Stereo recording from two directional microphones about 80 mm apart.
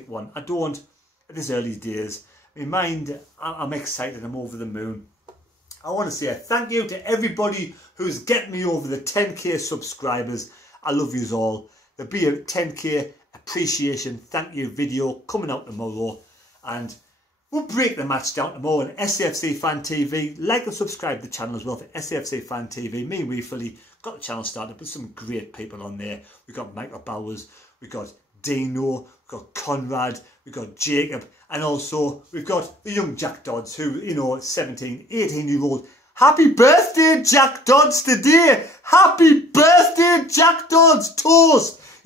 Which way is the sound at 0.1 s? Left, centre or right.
Left.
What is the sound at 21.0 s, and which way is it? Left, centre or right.
Speech, left.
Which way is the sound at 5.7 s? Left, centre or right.
Left.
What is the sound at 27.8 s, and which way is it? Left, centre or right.
Speech, left.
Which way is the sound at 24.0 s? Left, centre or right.
Centre.